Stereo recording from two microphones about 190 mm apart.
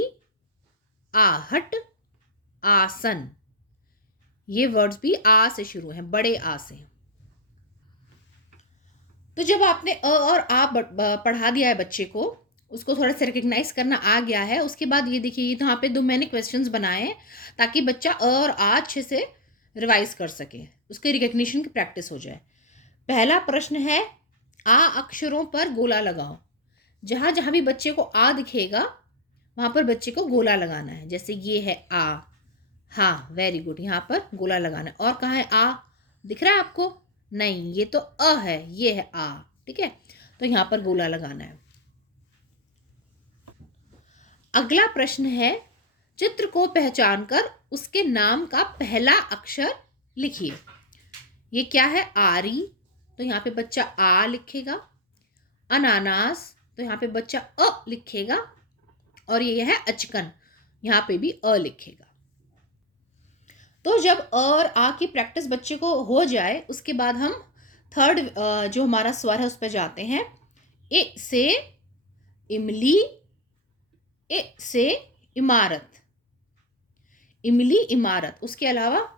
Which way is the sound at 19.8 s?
45° left (ahead or behind).